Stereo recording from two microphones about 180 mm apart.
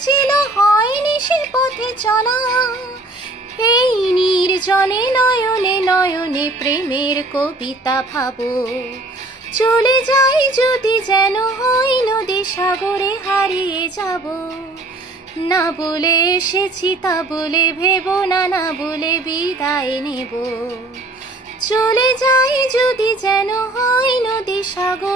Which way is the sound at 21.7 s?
20° left (ahead or behind).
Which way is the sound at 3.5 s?
25° left (ahead or behind).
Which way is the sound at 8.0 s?
15° left (ahead or behind).